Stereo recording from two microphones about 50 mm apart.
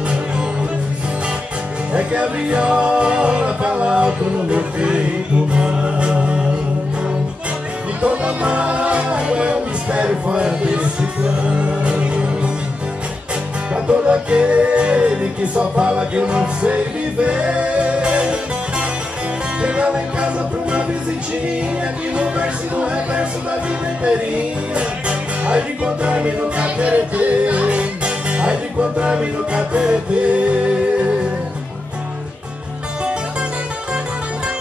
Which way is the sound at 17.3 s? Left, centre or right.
Right.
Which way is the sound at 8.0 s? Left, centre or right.
Right.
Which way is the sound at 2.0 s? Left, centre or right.
Right.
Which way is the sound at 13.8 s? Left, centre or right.
Right.